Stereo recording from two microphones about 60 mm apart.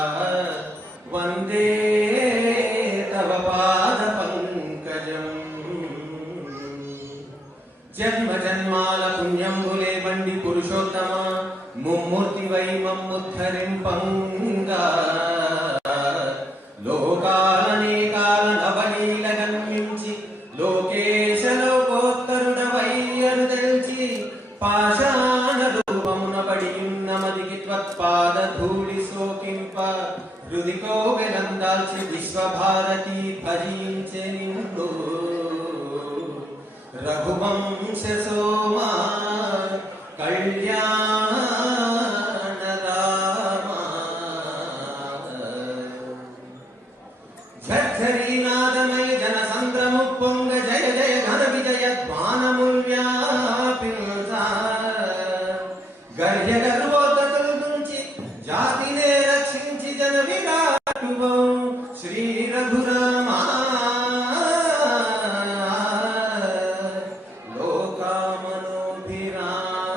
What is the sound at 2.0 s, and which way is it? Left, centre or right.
Mantra, right.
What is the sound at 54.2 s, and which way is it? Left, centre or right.
Chant, right.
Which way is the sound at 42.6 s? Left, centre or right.
Right.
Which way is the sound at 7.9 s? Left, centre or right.
Right.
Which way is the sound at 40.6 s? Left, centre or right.
Right.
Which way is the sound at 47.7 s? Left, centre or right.
Right.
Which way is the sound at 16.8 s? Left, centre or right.
Right.